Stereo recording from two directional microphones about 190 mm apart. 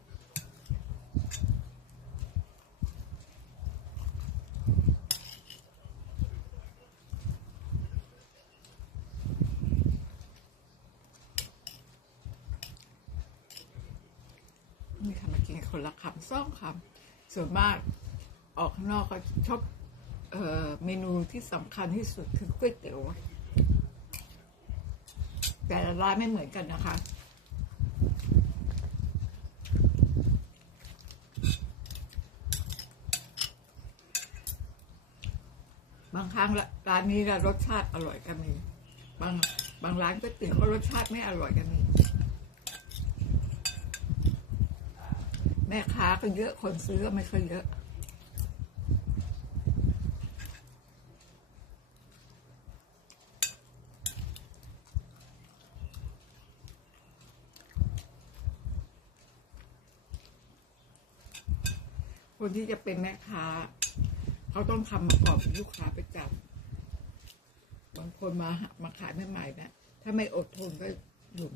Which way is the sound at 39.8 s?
50° left (ahead or behind).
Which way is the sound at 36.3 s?
50° left (ahead or behind).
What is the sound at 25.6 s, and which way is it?
Speech, 50° left (ahead or behind).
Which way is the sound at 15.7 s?
45° left (ahead or behind).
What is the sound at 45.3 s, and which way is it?
Speech, 45° left (ahead or behind).